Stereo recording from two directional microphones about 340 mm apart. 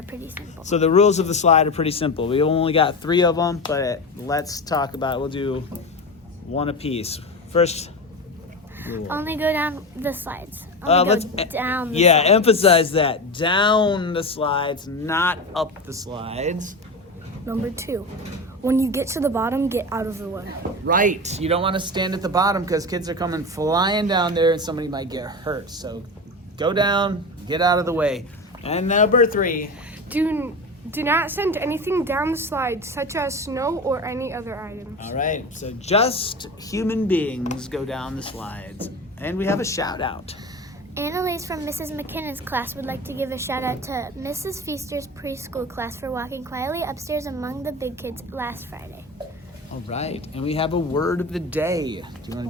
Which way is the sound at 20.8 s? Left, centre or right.
Right.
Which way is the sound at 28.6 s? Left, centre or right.
Centre.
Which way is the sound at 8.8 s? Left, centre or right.
Centre.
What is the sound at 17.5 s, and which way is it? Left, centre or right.
Speech, centre.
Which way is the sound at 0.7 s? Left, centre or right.
Centre.